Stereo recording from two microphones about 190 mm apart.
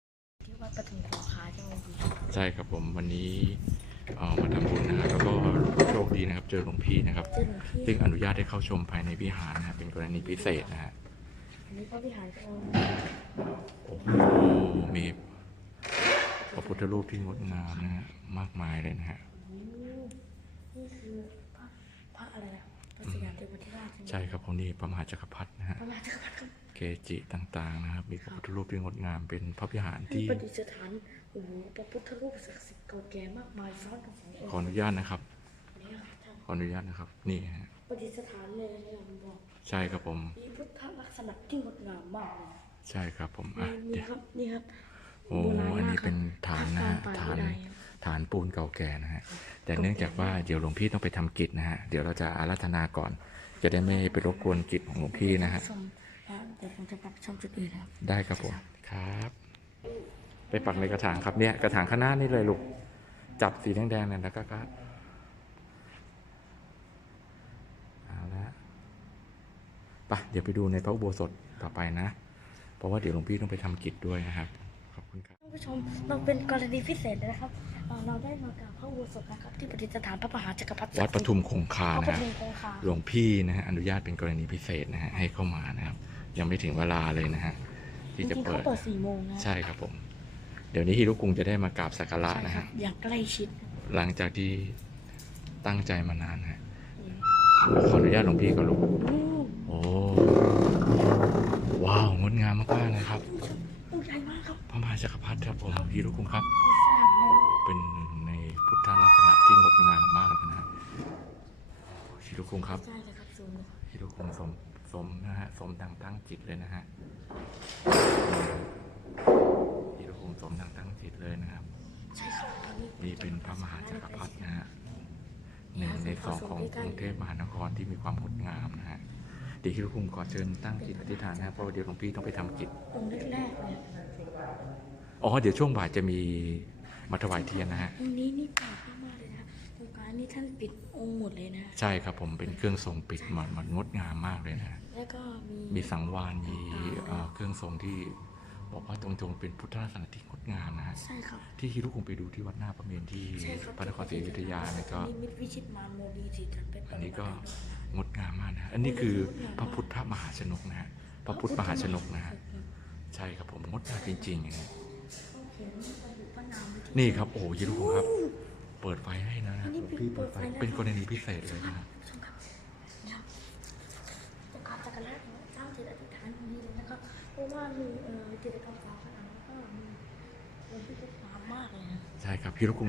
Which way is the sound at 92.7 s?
35° left (ahead or behind).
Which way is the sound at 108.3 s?
5° left (ahead or behind).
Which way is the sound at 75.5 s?
15° left (ahead or behind).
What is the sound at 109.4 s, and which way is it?
Speech, centre (ahead or behind).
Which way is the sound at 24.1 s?
5° left (ahead or behind).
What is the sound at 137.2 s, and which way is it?
A man's voice, 10° left (ahead or behind).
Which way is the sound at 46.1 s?
25° left (ahead or behind).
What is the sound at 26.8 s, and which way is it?
Speech, 5° left (ahead or behind).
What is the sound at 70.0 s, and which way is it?
Speech, 15° left (ahead or behind).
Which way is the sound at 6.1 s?
Centre (ahead or behind).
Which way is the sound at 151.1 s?
20° left (ahead or behind).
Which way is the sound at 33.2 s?
60° right (ahead or behind).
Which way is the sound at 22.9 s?
25° right (ahead or behind).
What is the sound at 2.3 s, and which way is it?
Speech, 5° right (ahead or behind).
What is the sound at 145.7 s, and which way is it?
A man's voice, 5° left (ahead or behind).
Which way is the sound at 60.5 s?
5° left (ahead or behind).